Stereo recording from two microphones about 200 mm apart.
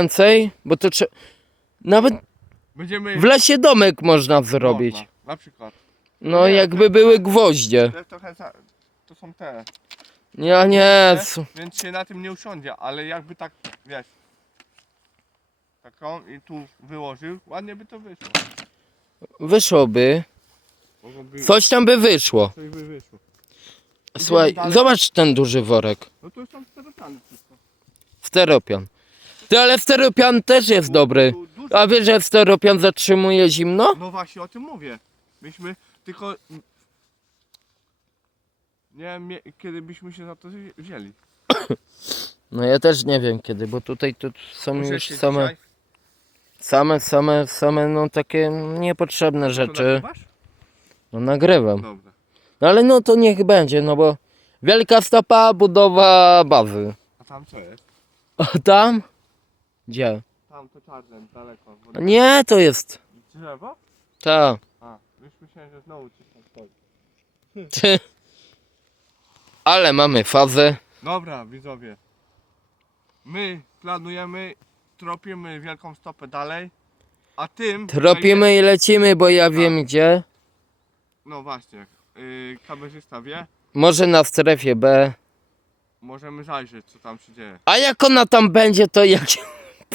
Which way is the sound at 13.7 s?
10° left (ahead or behind).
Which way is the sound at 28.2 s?
5° right (ahead or behind).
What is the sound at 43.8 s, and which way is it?
Speech, 5° right (ahead or behind).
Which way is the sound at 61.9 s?
Centre (ahead or behind).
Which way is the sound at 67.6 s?
5° right (ahead or behind).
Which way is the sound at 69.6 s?
5° right (ahead or behind).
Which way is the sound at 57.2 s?
10° right (ahead or behind).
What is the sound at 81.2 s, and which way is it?
Speech, 5° right (ahead or behind).